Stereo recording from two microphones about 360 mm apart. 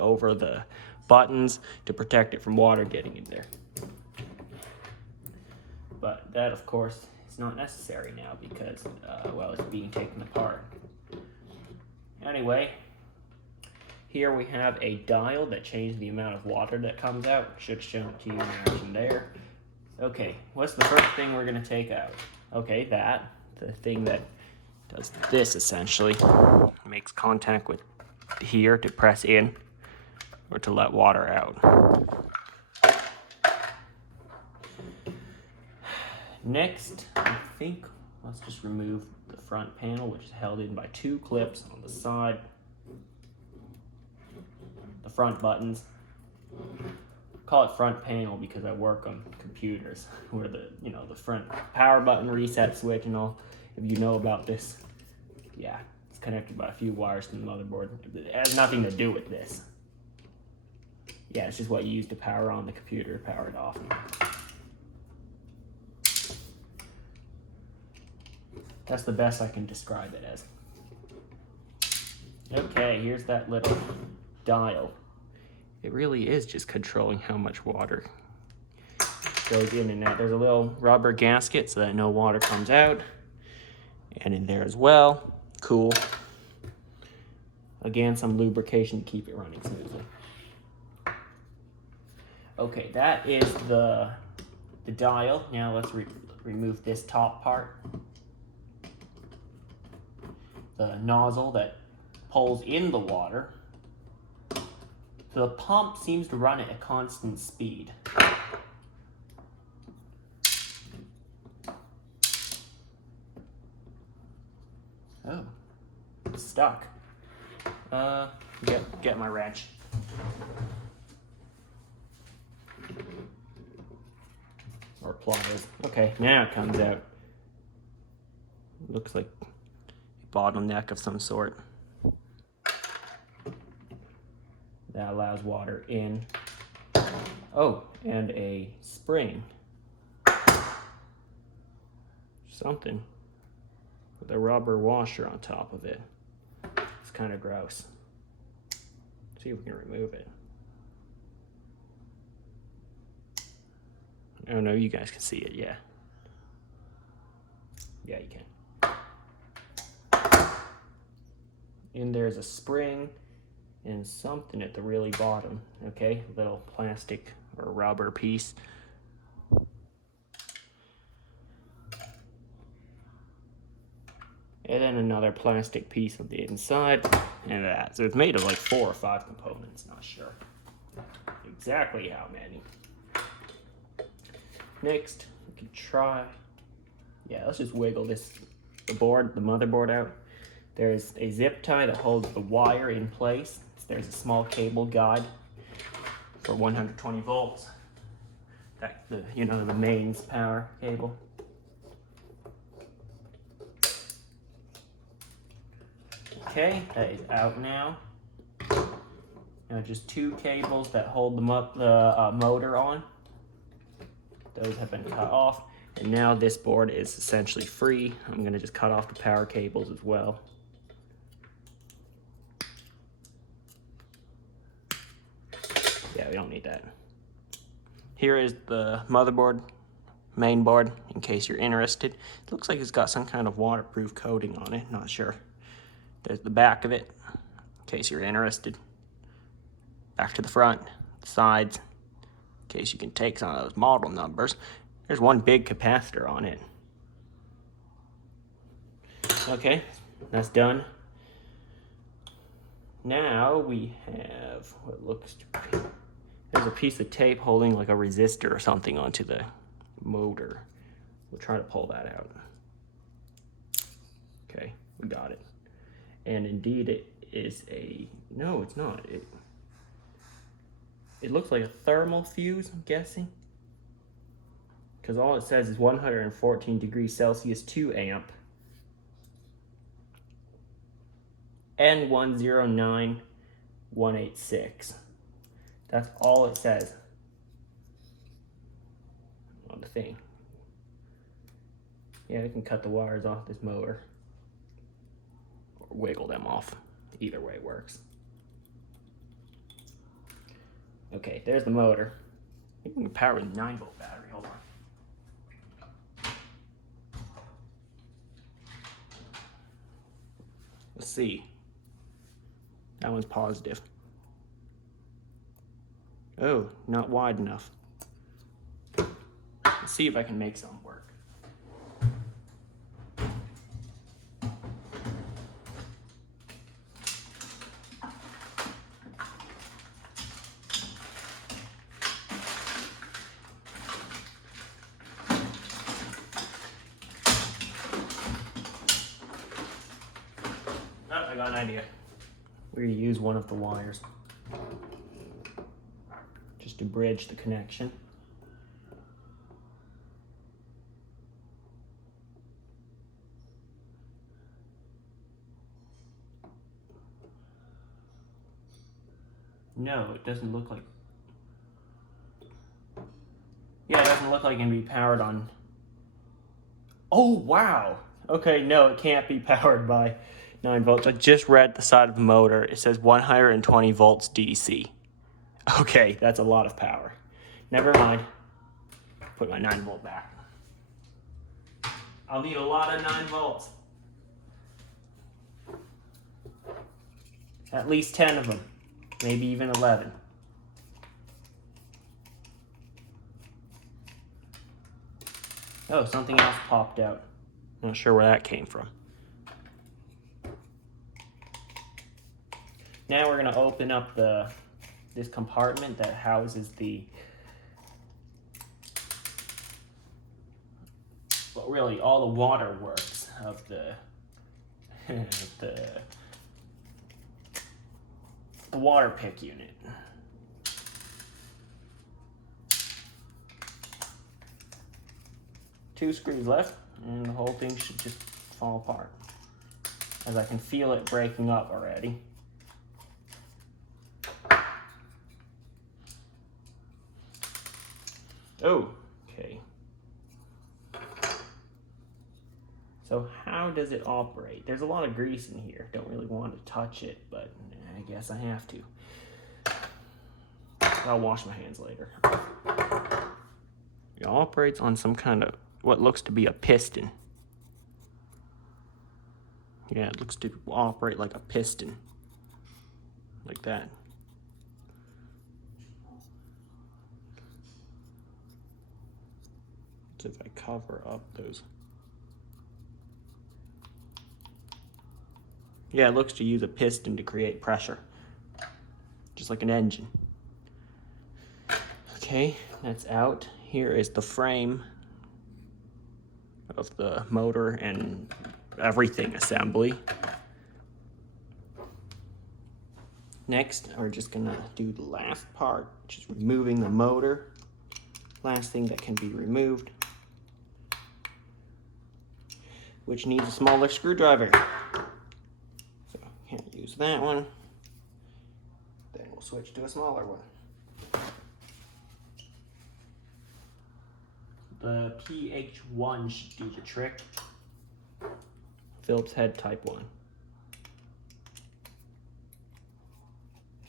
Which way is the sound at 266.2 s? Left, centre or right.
Right.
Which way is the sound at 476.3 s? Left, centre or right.
Centre.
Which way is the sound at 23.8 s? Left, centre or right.
Right.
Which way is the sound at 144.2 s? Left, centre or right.
Right.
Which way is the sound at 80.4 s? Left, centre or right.
Right.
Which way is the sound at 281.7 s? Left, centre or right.
Right.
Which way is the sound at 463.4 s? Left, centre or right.
Centre.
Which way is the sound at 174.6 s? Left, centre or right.
Right.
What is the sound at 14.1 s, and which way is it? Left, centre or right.
Speech, right.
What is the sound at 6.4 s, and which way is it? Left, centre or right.
Speech, centre.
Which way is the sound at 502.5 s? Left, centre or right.
Centre.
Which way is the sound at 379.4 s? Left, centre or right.
Right.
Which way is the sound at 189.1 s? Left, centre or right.
Right.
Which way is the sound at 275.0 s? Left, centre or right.
Right.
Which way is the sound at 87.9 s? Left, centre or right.
Centre.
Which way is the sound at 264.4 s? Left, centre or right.
Right.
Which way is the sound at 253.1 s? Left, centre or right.
Centre.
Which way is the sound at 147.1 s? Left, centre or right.
Right.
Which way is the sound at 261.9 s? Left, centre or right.
Right.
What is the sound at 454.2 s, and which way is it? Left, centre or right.
Speech, right.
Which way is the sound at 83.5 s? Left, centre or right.
Centre.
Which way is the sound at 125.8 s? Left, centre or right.
Centre.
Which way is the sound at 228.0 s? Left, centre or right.
Right.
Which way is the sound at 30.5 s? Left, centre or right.
Right.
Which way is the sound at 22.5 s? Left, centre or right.
Centre.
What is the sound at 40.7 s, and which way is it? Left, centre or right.
Speech, centre.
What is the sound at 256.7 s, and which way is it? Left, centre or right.
Speech, right.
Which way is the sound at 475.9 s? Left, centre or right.
Centre.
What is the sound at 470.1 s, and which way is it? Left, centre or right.
Speech, centre.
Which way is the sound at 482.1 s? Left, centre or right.
Centre.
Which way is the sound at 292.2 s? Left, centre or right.
Right.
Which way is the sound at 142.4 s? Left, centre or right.
Right.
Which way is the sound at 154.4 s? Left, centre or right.
Right.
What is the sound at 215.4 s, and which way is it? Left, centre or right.
Cutlery, right.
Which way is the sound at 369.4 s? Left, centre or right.
Centre.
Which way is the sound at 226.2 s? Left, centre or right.
Right.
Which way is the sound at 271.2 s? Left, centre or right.
Right.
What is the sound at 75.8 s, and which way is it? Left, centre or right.
Speech, right.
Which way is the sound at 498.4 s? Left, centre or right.
Centre.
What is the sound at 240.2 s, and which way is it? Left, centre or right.
Speech, centre.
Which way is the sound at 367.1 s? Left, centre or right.
Centre.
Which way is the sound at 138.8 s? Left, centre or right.
Centre.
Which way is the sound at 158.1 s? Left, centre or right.
Right.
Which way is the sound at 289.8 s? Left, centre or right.
Right.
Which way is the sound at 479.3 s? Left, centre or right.
Centre.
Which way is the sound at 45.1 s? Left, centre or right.
Centre.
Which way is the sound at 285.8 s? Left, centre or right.
Right.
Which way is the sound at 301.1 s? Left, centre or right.
Right.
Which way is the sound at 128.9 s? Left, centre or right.
Right.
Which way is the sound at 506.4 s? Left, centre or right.
Centre.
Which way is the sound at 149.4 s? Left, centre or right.
Right.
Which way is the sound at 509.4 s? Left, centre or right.
Right.